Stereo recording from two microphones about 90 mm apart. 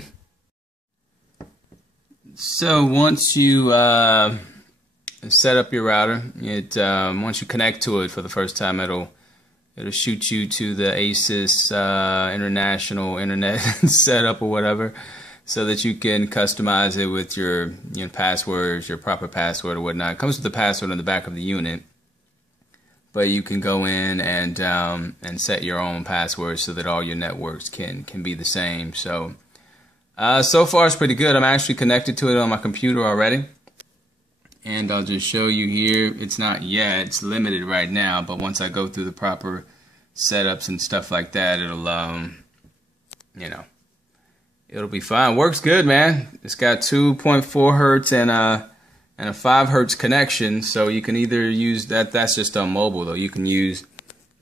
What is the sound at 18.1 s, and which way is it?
Speech, 20° left (ahead or behind).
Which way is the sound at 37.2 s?
15° right (ahead or behind).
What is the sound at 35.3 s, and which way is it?
Speech, 45° right (ahead or behind).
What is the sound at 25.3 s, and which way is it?
Speech, 10° left (ahead or behind).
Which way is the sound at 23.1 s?
25° left (ahead or behind).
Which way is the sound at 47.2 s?
15° left (ahead or behind).